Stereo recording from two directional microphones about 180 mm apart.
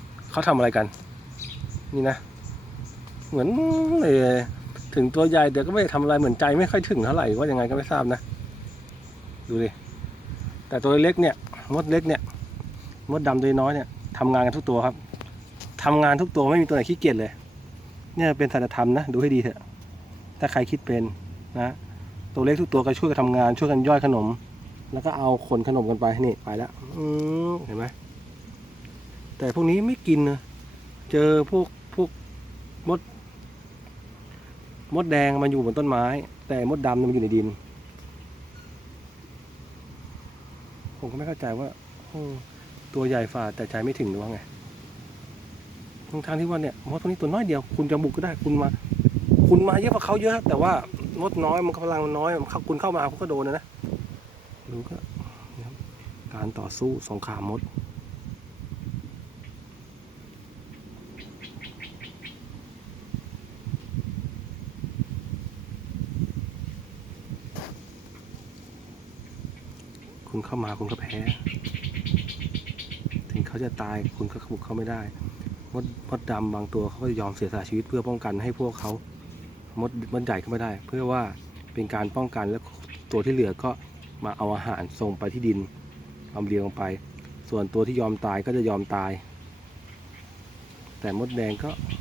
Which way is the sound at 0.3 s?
5° right (ahead or behind).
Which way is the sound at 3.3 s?
Centre (ahead or behind).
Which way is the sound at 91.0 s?
5° right (ahead or behind).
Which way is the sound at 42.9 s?
Centre (ahead or behind).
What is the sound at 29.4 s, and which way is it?
Speech, 5° right (ahead or behind).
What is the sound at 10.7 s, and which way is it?
Speech, 10° left (ahead or behind).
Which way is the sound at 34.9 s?
Centre (ahead or behind).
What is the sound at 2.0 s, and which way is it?
Speech, centre (ahead or behind).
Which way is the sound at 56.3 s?
15° right (ahead or behind).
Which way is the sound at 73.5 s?
Centre (ahead or behind).